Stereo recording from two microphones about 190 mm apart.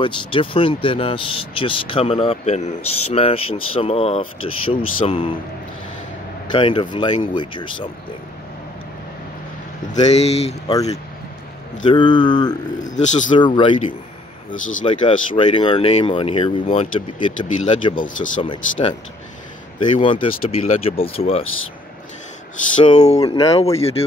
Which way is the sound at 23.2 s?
30° left (ahead or behind).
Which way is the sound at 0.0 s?
25° left (ahead or behind).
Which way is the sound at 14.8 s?
25° left (ahead or behind).